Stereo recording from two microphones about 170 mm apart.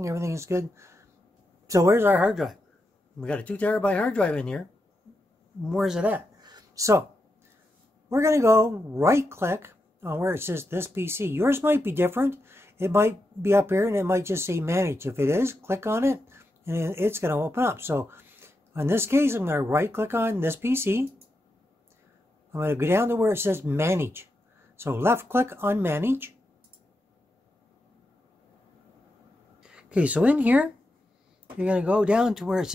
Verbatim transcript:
Everything is good. So where's our hard drive? We got a two terabyte hard drive in here. Where's it at? So we're going to go right click on where it says this P C. Yours might be different. It might be up here and it might just say manage. If it is, click on it and it's going to open up. So in this case, I'm going to right click on this P C. I'm going to go down to where it says manage. So left click on manage. Okay, so in here, you're going to go down to where it says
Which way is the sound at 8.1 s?
15° right (ahead or behind).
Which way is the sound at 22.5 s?
15° right (ahead or behind).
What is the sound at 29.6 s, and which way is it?
Speech, 5° right (ahead or behind).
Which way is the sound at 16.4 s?
15° right (ahead or behind).